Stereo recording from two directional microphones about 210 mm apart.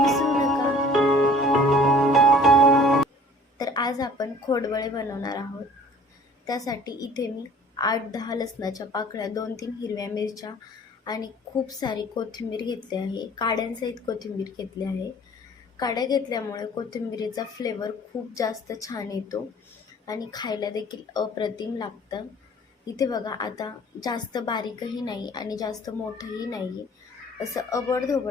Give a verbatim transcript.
विसरू नका. तर आज आपण खोडवळे बनवणार आहोत. त्यासाठी इथे मी आठ दहा लसणाच्या पाकळ्या, दोन तीन हिरव्या मिरच्या आणि खूप सारी कोथिंबीर घेतली आहे. काड्यांसहित कोथिंबीर घेतली आहे. काड्या घेतल्यामुळे कोथिंबीरीचा फ्लेवर खूप जास्त छान येतो आणि खायला देखील अप्रतिम लागतं. इथे बघा, आता जास्त बारीकही नाही आणि जास्त मोठंही नाही, असं अबडधोबड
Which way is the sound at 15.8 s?
20° left (ahead or behind).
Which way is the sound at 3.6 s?
20° left (ahead or behind).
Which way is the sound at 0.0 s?
Centre (ahead or behind).